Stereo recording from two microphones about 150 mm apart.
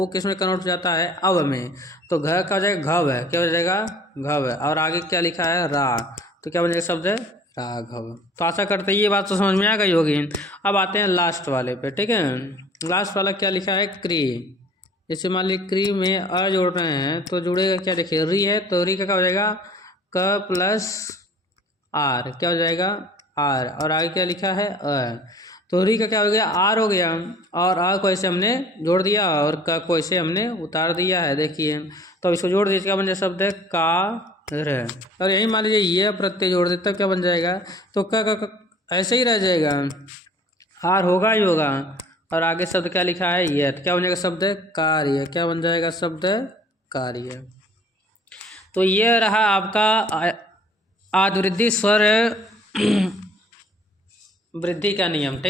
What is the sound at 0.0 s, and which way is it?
A man's voice, 25° left (ahead or behind).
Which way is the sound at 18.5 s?
25° left (ahead or behind).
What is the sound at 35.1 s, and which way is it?
Speech, 25° left (ahead or behind).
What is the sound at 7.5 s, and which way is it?
A man's voice, 25° left (ahead or behind).